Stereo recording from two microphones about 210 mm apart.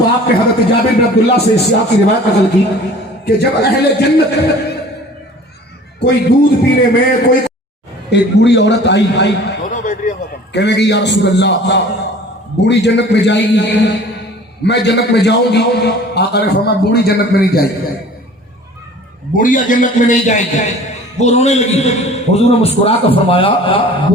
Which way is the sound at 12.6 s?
55° left (ahead or behind).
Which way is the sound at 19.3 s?
40° left (ahead or behind).